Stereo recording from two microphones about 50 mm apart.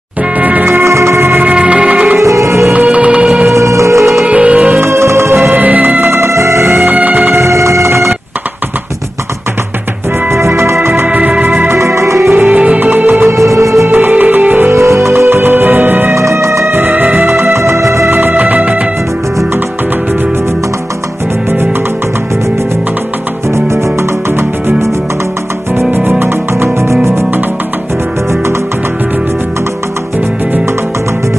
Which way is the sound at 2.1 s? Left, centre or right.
Right.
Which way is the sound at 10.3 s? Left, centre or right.
Right.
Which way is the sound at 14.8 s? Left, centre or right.
Right.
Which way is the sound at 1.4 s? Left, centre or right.
Right.